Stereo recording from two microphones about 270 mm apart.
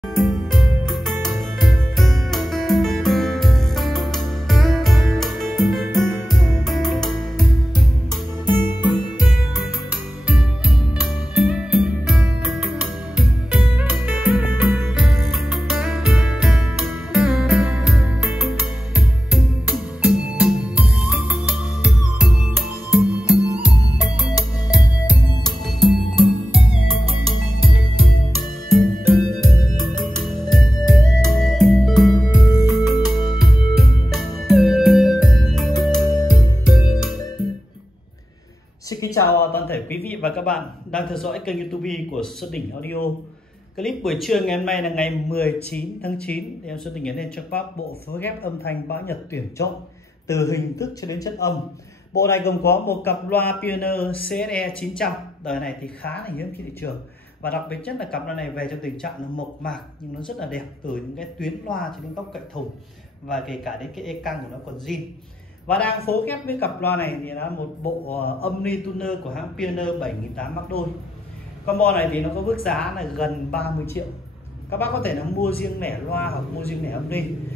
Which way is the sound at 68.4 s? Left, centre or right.
Centre.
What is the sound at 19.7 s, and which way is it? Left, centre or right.
Music, centre.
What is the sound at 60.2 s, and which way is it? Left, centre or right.
A man's voice, centre.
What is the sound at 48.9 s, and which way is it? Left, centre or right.
A man's voice, centre.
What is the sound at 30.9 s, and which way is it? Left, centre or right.
Music, centre.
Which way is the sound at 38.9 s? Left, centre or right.
Centre.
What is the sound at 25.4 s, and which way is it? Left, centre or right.
Music, centre.